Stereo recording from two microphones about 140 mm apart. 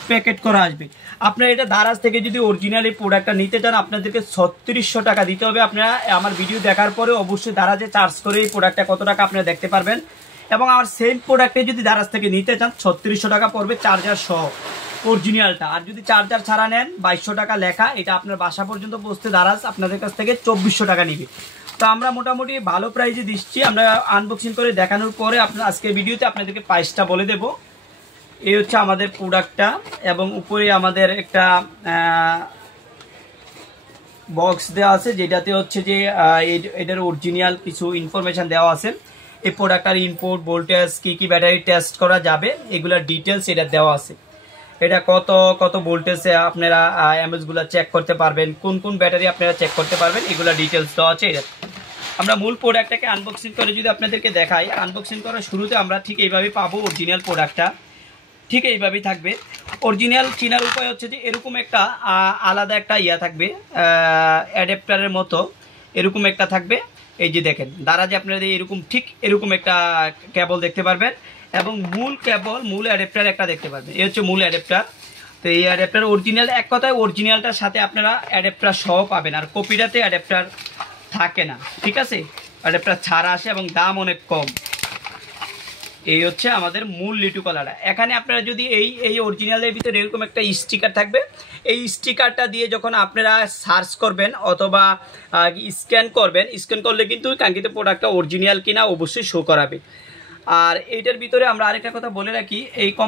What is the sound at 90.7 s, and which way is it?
Speech, 35° left (ahead or behind).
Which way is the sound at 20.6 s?
20° left (ahead or behind).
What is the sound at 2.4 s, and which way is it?
Speech, 15° left (ahead or behind).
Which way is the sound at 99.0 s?
10° left (ahead or behind).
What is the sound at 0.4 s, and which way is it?
Speech, 5° left (ahead or behind).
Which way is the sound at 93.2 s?
25° left (ahead or behind).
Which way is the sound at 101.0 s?
20° left (ahead or behind).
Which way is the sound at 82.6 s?
15° left (ahead or behind).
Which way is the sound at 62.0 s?
10° left (ahead or behind).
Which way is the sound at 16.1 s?
25° left (ahead or behind).